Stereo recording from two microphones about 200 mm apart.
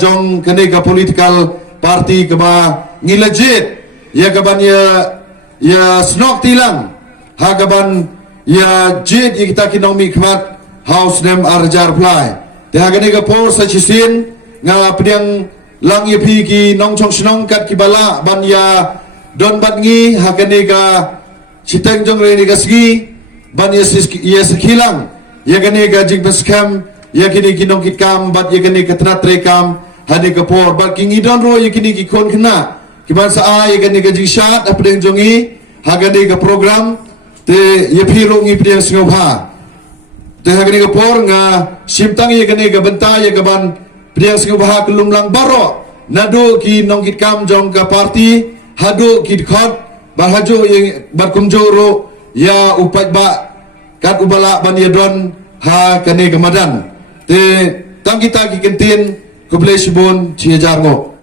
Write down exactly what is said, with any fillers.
trong kene ka political party ke ba ngilejit ya kaban ya ya snok tilang ha kaban ya jit kita kinomi khmat house name arjar fly te ha kene ka por sa chisin nga pdiang lang ye phi ki nong chong snong kat ki bala ban ya don bat ngi ha kene ka chiteng jong re ni ka ski ban ya ya skilang ya kene ka jing scam ya kini kinong kitkam bat ya kene ka trat rekam hadi ka por bat kingi don ro ya kini ki kon khna ki ban sa ai kene ka jing shat apdeng jongi ha kene ka program te ya phi ro ngi pdeng sngop ha te ha kene ka por nga simtang ya kene ka benta ya ka ban pdeng sngop ha kelum lang baro nado ki nong kitkam jong ka party hado ki khot ba hajo ye bat kumjo ro ya upat ba kat ubala ban ya don ha kene ka madan te tang kita ki kentin kublai sibon cie jargo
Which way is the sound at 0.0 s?
60° left (ahead or behind).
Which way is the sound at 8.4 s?
55° left (ahead or behind).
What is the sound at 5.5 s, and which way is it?
A man's voice, 60° left (ahead or behind).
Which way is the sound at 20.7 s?
55° left (ahead or behind).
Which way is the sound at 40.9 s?
55° left (ahead or behind).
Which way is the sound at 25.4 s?
55° left (ahead or behind).